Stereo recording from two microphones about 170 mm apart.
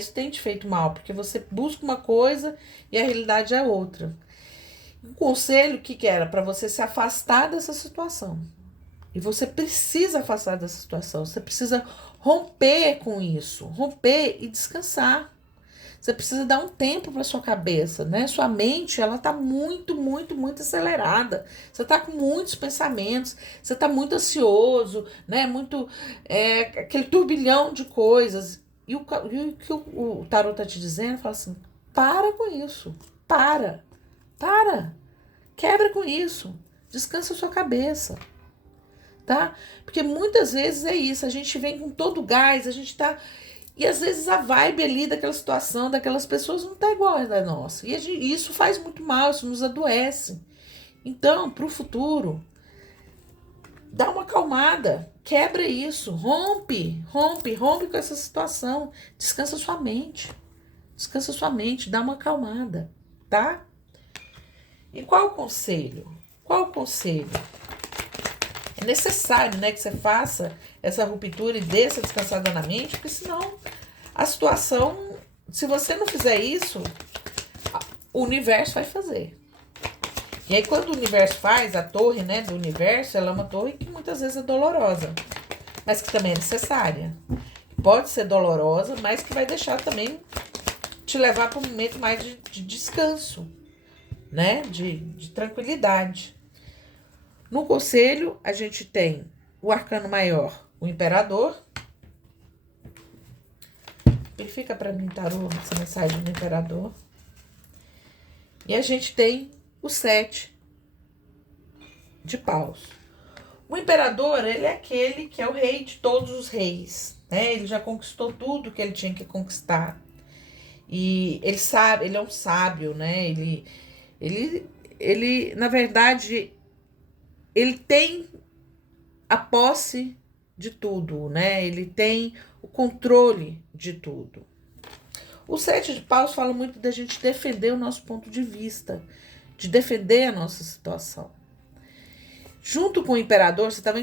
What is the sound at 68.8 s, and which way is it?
Speech, 30° right (ahead or behind).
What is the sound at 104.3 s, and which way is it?
Speech, 25° right (ahead or behind).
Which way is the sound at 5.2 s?
25° right (ahead or behind).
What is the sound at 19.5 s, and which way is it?
Speech, 25° right (ahead or behind).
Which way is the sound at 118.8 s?
25° right (ahead or behind).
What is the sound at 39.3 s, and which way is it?
A woman's voice, 20° right (ahead or behind).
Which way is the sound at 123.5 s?
25° right (ahead or behind).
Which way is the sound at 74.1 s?
30° right (ahead or behind).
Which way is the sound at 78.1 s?
35° right (ahead or behind).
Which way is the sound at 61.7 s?
25° right (ahead or behind).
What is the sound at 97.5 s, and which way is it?
Speech, 25° right (ahead or behind).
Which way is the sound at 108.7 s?
25° right (ahead or behind).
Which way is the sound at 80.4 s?
30° right (ahead or behind).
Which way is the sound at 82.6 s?
25° right (ahead or behind).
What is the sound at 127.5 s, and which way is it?
A woman's voice, 15° right (ahead or behind).